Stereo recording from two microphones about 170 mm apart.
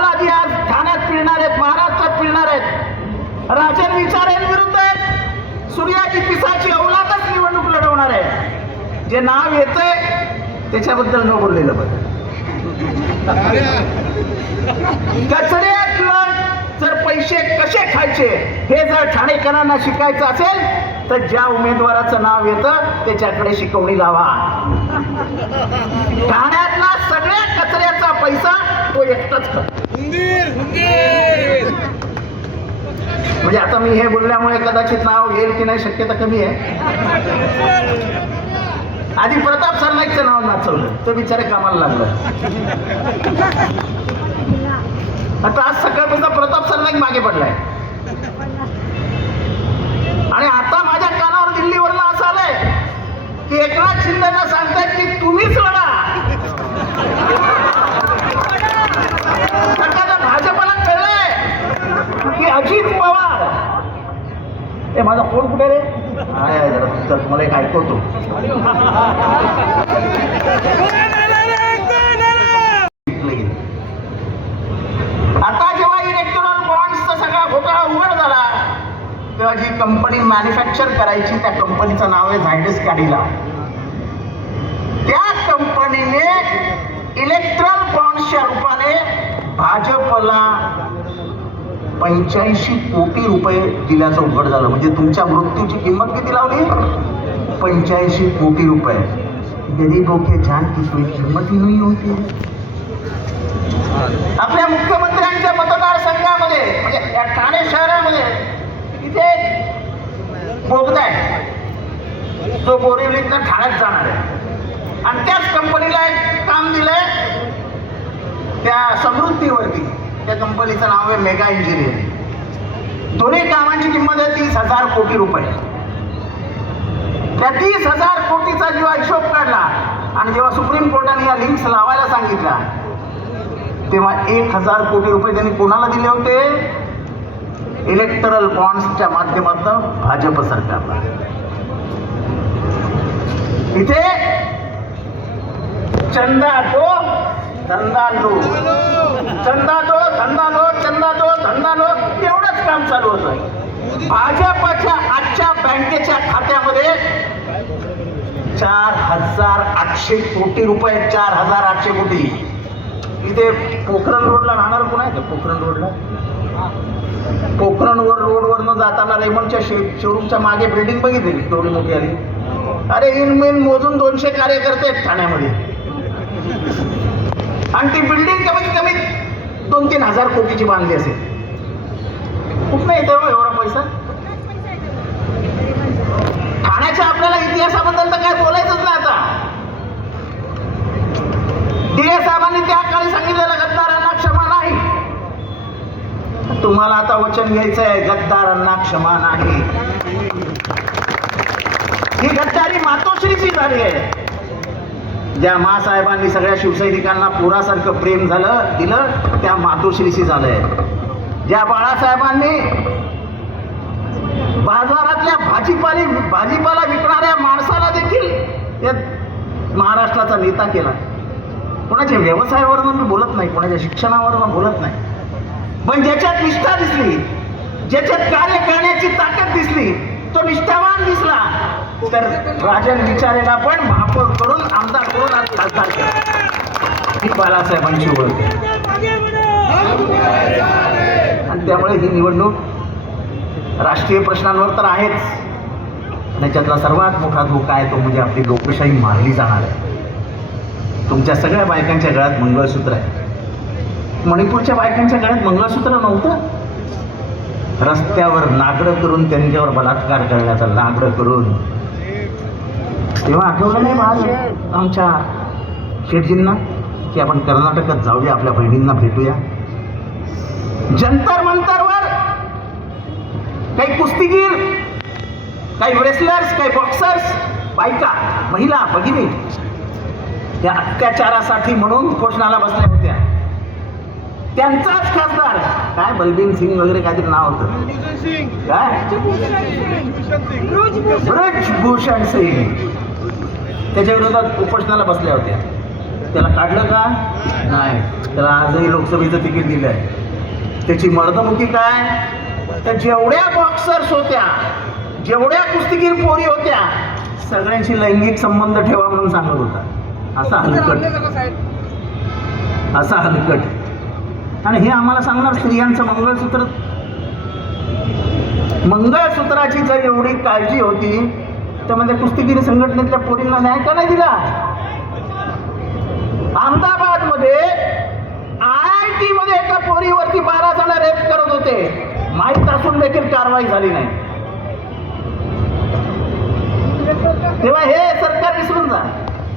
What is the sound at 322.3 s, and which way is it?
A man's voice, 40° right (ahead or behind).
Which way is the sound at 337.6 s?
35° right (ahead or behind).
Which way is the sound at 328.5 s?
35° right (ahead or behind).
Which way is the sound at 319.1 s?
35° right (ahead or behind).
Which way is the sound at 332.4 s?
35° right (ahead or behind).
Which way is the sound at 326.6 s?
35° right (ahead or behind).